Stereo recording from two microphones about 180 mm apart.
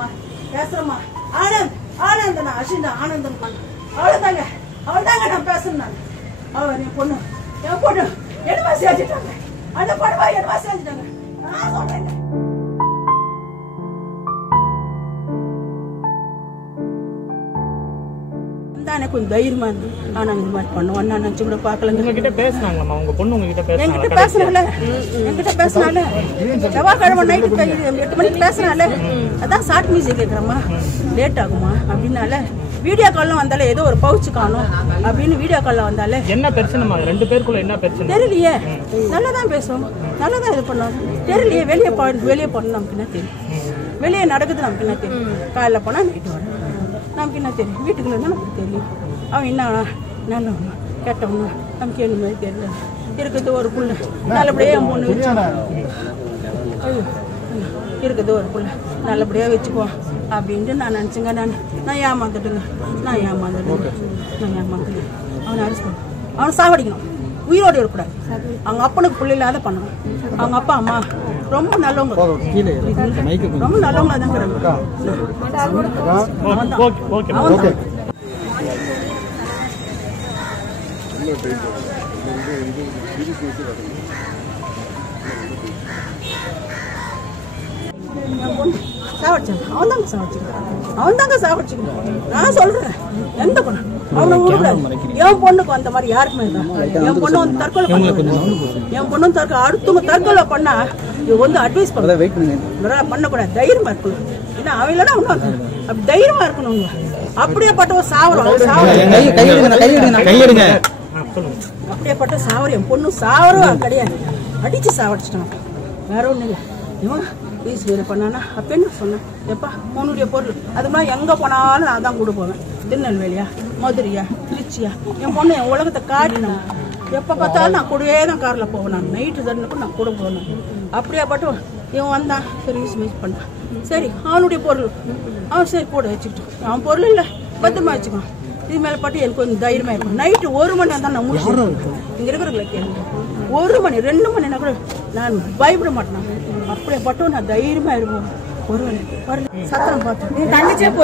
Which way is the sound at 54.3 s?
Centre (ahead or behind).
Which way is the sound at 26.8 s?
5° right (ahead or behind).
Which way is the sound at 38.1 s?
Centre (ahead or behind).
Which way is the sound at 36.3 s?
40° left (ahead or behind).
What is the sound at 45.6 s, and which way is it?
Speech, 10° right (ahead or behind).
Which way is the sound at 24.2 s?
5° right (ahead or behind).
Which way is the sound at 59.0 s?
Centre (ahead or behind).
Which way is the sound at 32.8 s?
5° right (ahead or behind).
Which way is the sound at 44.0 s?
5° right (ahead or behind).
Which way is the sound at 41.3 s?
5° right (ahead or behind).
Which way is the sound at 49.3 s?
10° right (ahead or behind).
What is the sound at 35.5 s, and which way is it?
Speech, centre (ahead or behind).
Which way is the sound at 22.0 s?
40° left (ahead or behind).